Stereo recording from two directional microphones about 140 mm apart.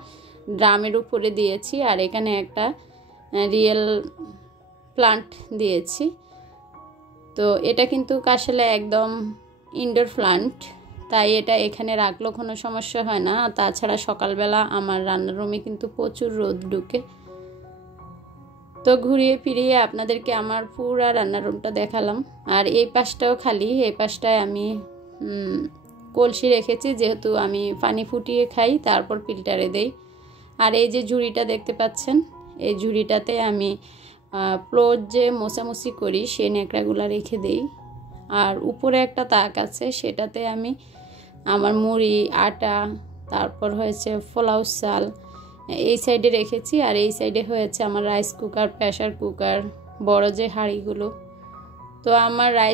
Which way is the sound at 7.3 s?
40° right (ahead or behind).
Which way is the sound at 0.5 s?
40° right (ahead or behind).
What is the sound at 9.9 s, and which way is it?
A woman's voice, 40° right (ahead or behind).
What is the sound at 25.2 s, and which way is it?
Speech, 30° right (ahead or behind).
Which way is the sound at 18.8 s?
45° right (ahead or behind).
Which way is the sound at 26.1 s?
40° right (ahead or behind).